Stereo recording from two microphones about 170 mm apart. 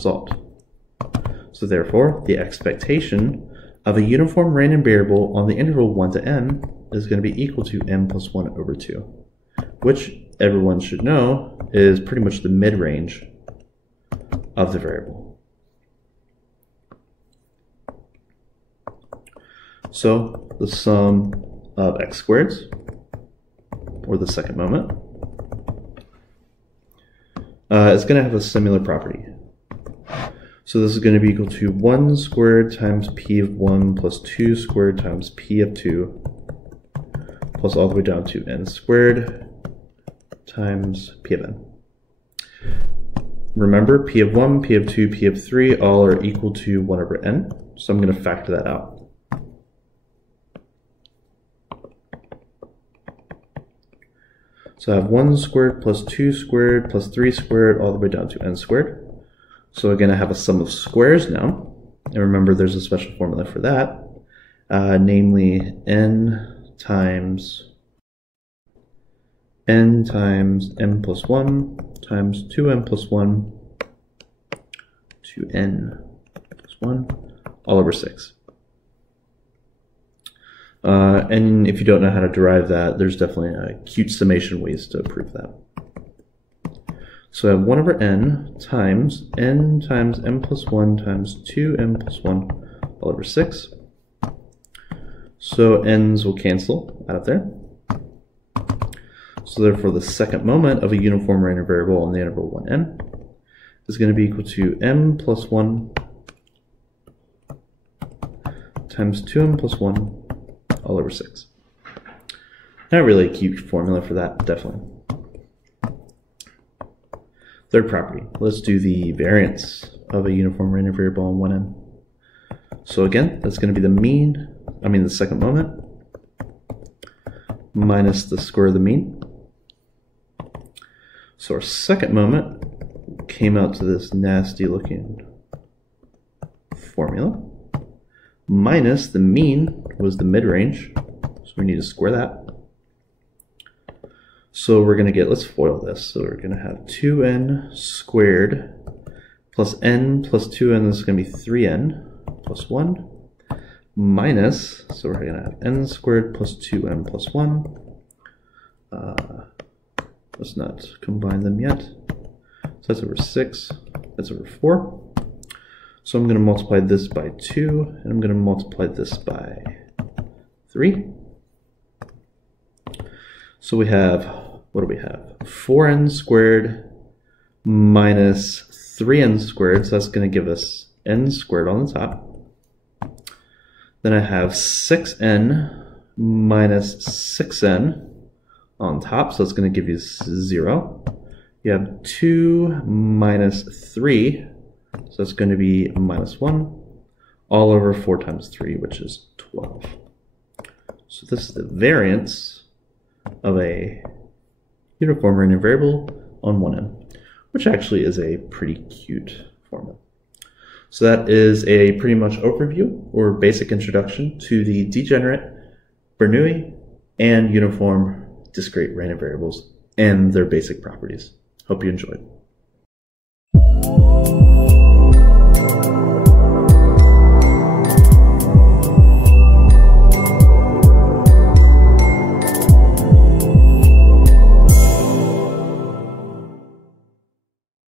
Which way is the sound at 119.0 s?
5° right (ahead or behind).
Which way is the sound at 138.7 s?
5° right (ahead or behind).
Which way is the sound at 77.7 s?
5° right (ahead or behind).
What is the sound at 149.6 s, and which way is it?
Speech, 5° right (ahead or behind).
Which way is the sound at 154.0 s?
5° right (ahead or behind).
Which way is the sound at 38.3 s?
10° right (ahead or behind).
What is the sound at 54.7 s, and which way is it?
Speech, 5° right (ahead or behind).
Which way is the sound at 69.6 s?
5° right (ahead or behind).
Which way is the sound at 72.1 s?
5° right (ahead or behind).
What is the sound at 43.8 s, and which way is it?
Speech, centre (ahead or behind).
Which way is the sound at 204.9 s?
Centre (ahead or behind).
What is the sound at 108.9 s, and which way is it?
Speech, 5° right (ahead or behind).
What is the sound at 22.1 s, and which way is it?
Speech, 55° right (ahead or behind).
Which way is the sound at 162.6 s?
5° right (ahead or behind).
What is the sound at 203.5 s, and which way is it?
Speech, centre (ahead or behind).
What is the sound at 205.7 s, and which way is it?
Speech, 10° right (ahead or behind).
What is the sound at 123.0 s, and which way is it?
Speech, 5° right (ahead or behind).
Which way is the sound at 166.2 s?
5° right (ahead or behind).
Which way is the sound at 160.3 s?
5° right (ahead or behind).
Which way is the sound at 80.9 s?
5° right (ahead or behind).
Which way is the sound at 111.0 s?
5° right (ahead or behind).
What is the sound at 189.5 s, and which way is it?
Speech, 5° right (ahead or behind).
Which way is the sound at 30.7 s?
5° right (ahead or behind).